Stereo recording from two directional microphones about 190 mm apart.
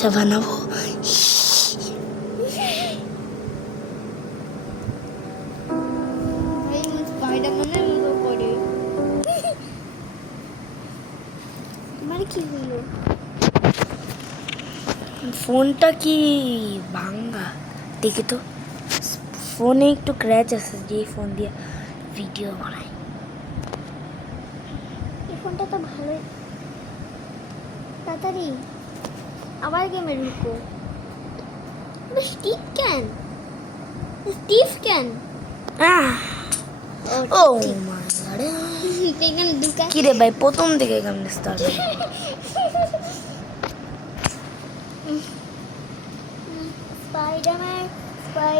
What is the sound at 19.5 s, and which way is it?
Speech, centre (ahead or behind).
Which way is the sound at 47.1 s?
25° left (ahead or behind).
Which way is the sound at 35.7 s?
10° right (ahead or behind).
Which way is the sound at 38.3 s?
20° left (ahead or behind).